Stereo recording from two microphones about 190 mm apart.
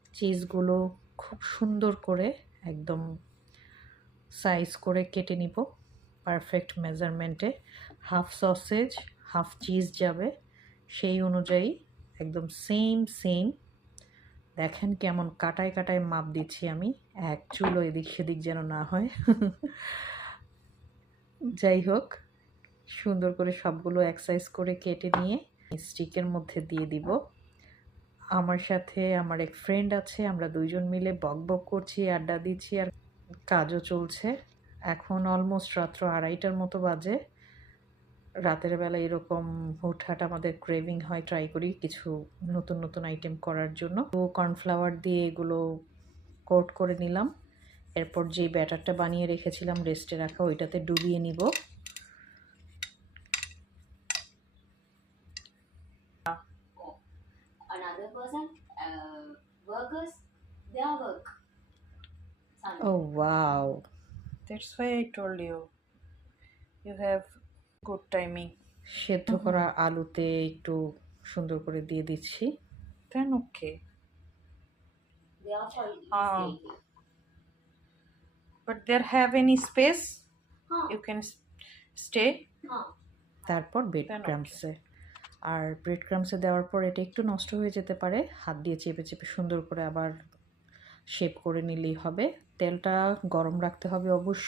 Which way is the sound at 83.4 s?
25° right (ahead or behind).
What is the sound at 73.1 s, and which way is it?
Speech, 10° right (ahead or behind).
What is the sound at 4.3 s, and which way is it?
A woman's voice, 25° right (ahead or behind).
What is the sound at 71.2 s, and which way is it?
Speech, 25° right (ahead or behind).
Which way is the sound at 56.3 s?
Centre (ahead or behind).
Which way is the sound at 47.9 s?
30° right (ahead or behind).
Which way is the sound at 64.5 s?
10° right (ahead or behind).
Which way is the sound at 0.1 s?
25° right (ahead or behind).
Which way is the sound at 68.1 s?
10° right (ahead or behind).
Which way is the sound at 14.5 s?
25° right (ahead or behind).